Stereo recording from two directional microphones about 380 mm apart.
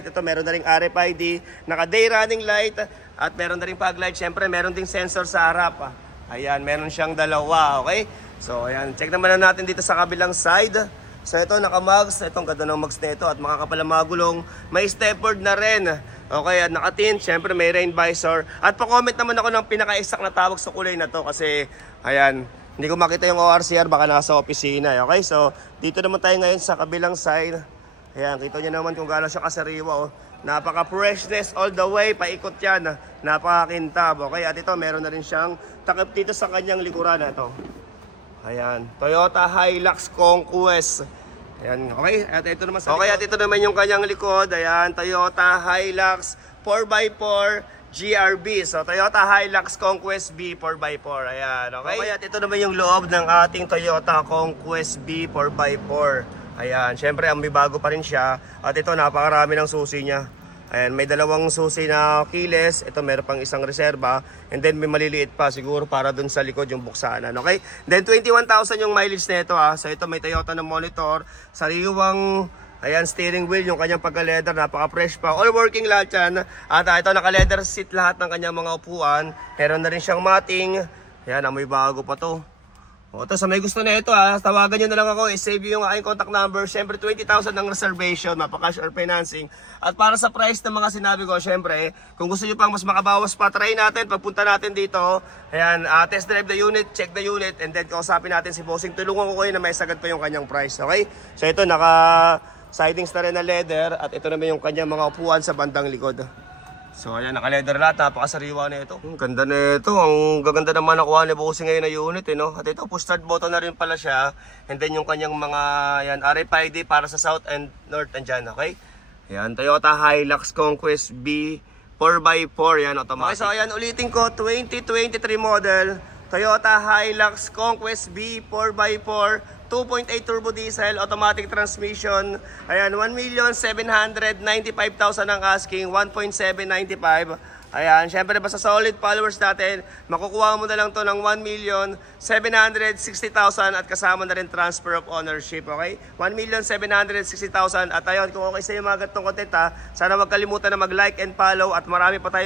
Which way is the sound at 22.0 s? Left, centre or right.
Centre.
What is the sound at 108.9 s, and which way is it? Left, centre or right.
Speech, centre.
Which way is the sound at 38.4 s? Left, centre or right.
Centre.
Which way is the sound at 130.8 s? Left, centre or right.
Centre.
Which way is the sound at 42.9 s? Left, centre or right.
Centre.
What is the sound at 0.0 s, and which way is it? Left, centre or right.
Speech, centre.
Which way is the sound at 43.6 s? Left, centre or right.
Centre.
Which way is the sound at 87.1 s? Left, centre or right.
Centre.